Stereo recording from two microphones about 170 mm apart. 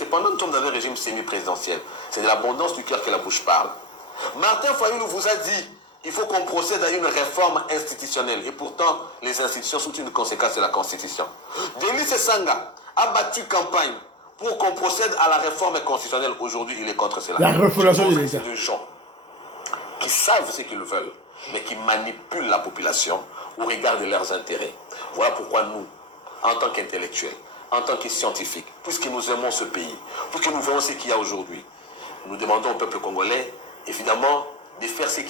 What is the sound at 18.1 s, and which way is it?
A man's voice, 25° left (ahead or behind).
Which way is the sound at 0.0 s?
30° left (ahead or behind).